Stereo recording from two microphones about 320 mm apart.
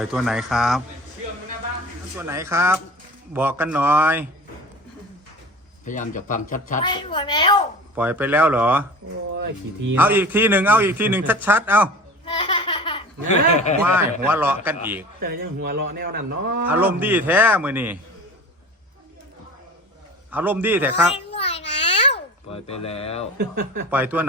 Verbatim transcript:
ตัวไหนครับตัวไหนครับบอกกันหน่อยพยายามจะฟังชัดๆปล่อยแล้วปล่อยไปแล้วเหรอโอ้ยกี่ทีเอาอีกทีหนึ่งเอาอีกทีหนึ่งชัดๆเอาว้ายหัวเราะกันอีกแต่ยังหัวเราะแนวนั้นเนาะอารมณ์ดีแท้มือนี่อารมณ์ดีแท้ครับปล่อยไปแล้วปล่อยตัวไหน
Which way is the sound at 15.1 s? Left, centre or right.
Right.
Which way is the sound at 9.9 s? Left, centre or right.
Centre.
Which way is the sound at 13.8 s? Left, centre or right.
Centre.